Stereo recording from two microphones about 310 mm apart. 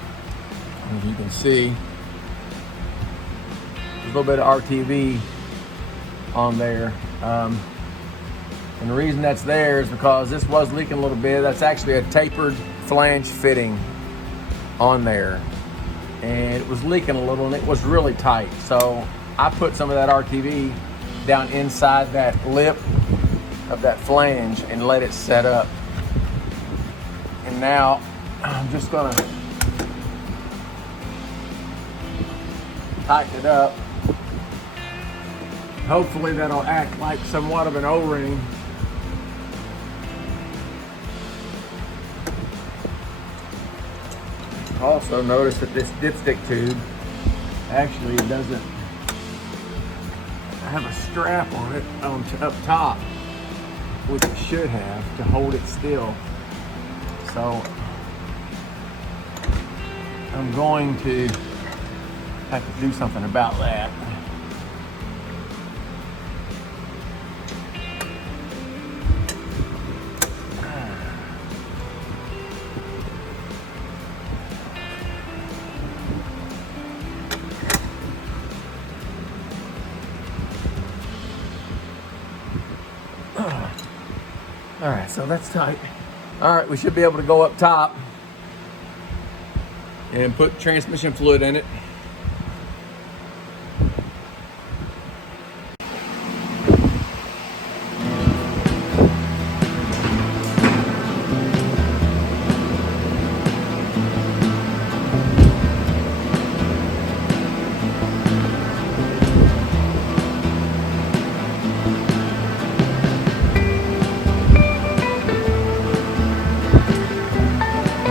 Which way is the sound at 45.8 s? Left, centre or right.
Centre.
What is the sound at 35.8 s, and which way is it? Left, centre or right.
Speech, centre.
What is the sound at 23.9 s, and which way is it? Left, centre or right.
Speech, centre.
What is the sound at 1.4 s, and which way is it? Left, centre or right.
Speech, centre.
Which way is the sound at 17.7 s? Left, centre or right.
Centre.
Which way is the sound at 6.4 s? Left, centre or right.
Centre.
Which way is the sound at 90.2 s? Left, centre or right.
Left.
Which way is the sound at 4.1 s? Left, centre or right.
Centre.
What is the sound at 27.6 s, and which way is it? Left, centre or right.
Speech, centre.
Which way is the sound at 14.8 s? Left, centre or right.
Centre.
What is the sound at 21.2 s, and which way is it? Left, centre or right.
Speech, centre.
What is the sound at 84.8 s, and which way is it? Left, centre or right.
Speech, centre.